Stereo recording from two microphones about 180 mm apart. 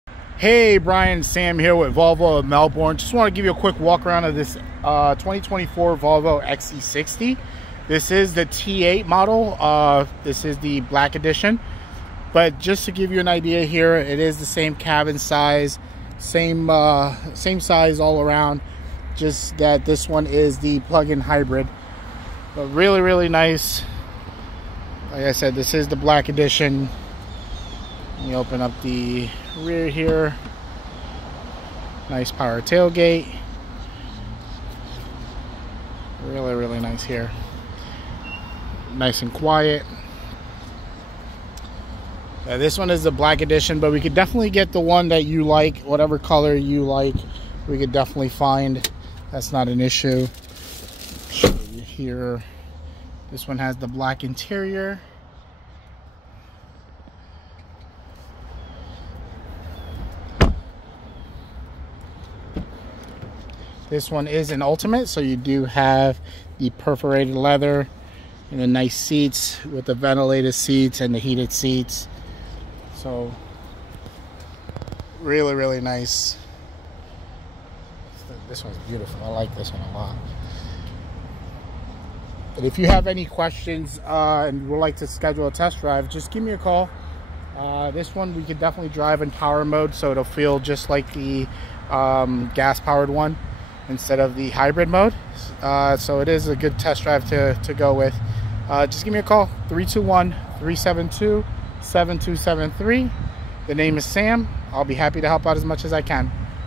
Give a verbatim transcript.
Hey, Brian, Sam here with Volvo of Melbourne. Just want to give you a quick walk around of this uh, twenty twenty-four Volvo X C sixty. This is the T eight model. Uh, this is the black edition. But just to give you an idea here, it is the same cabin size, same uh, same size all around. Just that this one is the plug-in hybrid. But really, really nice. Like I said, this is the black edition. You open up the rear here. Nice power tailgate. Really, really nice here. Nice and quiet. Uh, this one is the black edition, but we could definitely get the one that you like, whatever color you like. We could definitely find. That's not an issue. Show you here. This one has the black interior. This one is an Ultimate, so you do have the perforated leather and the nice seats with the ventilated seats and the heated seats. So really, really nice. This one's beautiful. I like this one a lot. But if you have any questions uh, and would like to schedule a test drive, just give me a call. Uh, this one we could definitely drive in power mode, so it'll feel just like the um, gas-powered one instead of the hybrid mode. Uh, so it is a good test drive to, to go with. Uh, just give me a call, three two one, three seven two, seven two seven three. The name is Sam. I'll be happy to help out as much as I can.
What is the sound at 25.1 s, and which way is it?
Speech, 5° left (ahead or behind).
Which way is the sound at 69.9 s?
10° right (ahead or behind).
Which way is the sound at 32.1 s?
5° left (ahead or behind).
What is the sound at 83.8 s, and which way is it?
Speech, 15° right (ahead or behind).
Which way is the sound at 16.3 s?
15° right (ahead or behind).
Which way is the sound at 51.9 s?
15° left (ahead or behind).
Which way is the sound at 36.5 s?
5° left (ahead or behind).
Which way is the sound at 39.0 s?
10° left (ahead or behind).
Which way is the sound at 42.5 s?
5° right (ahead or behind).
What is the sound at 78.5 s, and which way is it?
Speech, 30° left (ahead or behind).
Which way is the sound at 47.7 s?
20° left (ahead or behind).